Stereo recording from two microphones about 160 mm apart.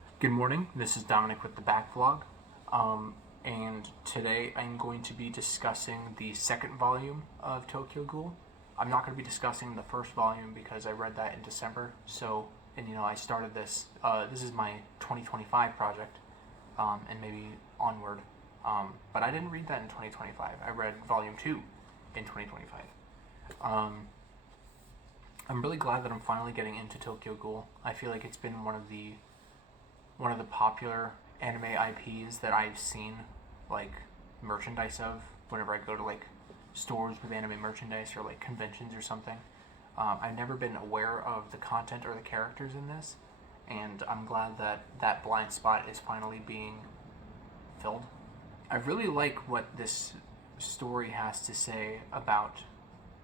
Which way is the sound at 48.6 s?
20° right (ahead or behind).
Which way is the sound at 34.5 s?
15° right (ahead or behind).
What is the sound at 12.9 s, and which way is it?
Speech, 20° right (ahead or behind).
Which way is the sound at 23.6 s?
15° right (ahead or behind).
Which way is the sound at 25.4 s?
20° right (ahead or behind).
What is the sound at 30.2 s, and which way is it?
Speech, 15° right (ahead or behind).